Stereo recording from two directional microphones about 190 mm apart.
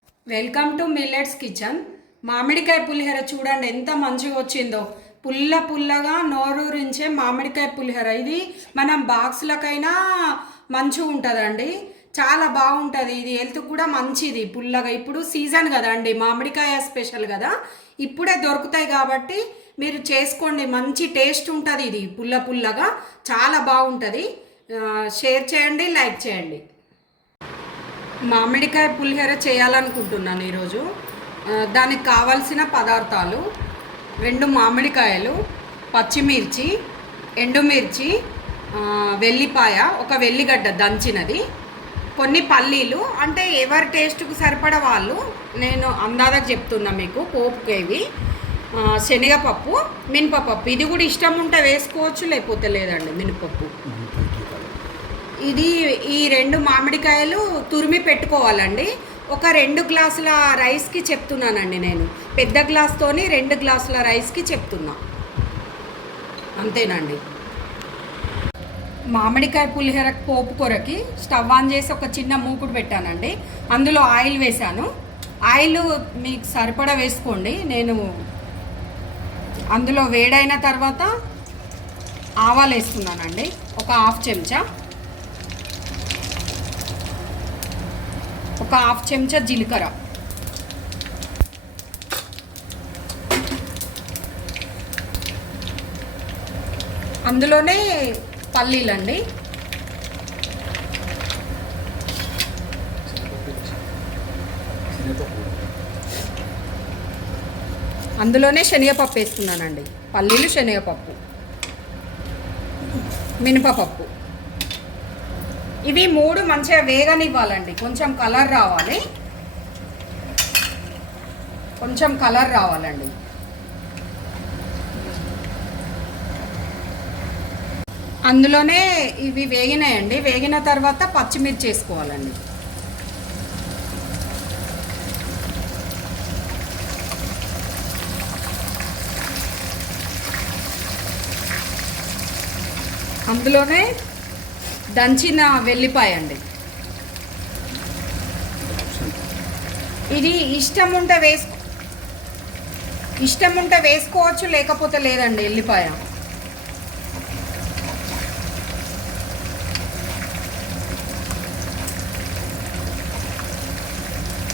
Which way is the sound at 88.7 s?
40° left (ahead or behind).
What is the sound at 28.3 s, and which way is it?
A woman's voice, 55° left (ahead or behind).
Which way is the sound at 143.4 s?
60° left (ahead or behind).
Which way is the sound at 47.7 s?
45° left (ahead or behind).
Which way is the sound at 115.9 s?
60° left (ahead or behind).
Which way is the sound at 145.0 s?
55° left (ahead or behind).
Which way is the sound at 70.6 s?
50° left (ahead or behind).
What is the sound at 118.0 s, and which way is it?
A woman's voice, 55° left (ahead or behind).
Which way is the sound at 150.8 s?
55° left (ahead or behind).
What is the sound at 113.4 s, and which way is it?
A woman's voice, 60° left (ahead or behind).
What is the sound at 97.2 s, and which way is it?
A woman's voice, 60° left (ahead or behind).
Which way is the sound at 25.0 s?
60° left (ahead or behind).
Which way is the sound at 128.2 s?
50° left (ahead or behind).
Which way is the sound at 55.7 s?
50° left (ahead or behind).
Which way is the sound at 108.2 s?
55° left (ahead or behind).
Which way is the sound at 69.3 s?
50° left (ahead or behind).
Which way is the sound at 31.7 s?
55° left (ahead or behind).